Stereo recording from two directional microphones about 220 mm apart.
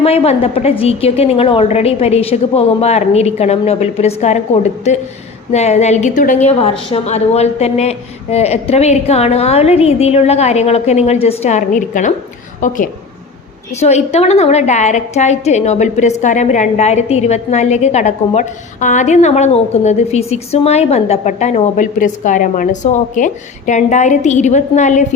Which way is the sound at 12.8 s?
40° left (ahead or behind).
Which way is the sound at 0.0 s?
25° left (ahead or behind).